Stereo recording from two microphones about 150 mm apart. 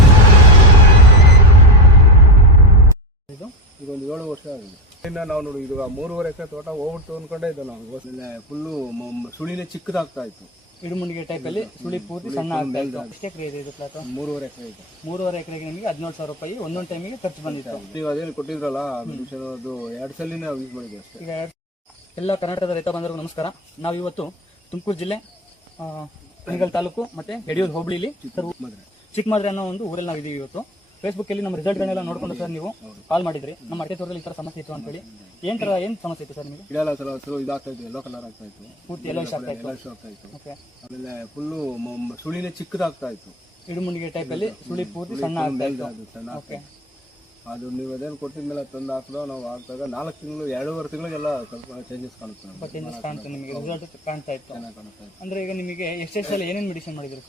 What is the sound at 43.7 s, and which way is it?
Speech, 25° left (ahead or behind).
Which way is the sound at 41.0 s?
Centre (ahead or behind).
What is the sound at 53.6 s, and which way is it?
Speech, 55° left (ahead or behind).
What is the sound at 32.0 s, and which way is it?
Speech, centre (ahead or behind).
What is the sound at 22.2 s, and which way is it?
Speech, 40° left (ahead or behind).